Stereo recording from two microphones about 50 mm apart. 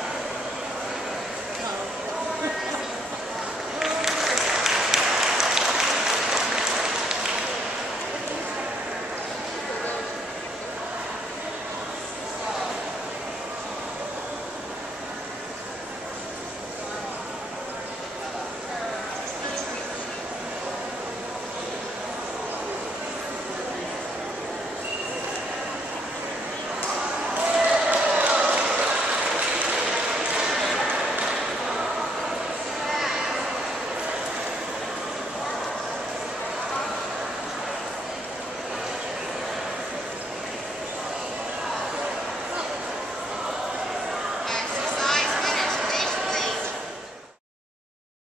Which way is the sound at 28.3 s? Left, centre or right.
Centre.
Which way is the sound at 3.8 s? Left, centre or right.
Centre.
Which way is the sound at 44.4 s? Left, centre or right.
Centre.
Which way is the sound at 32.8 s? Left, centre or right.
Centre.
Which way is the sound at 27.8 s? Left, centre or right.
Right.